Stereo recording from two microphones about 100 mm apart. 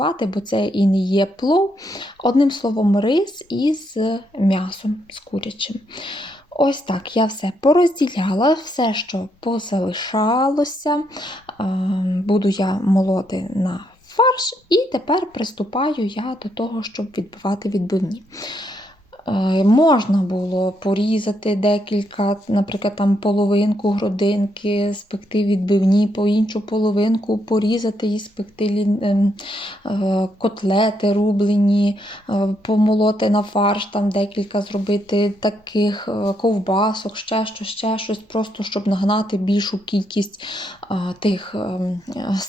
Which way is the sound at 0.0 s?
50° left (ahead or behind).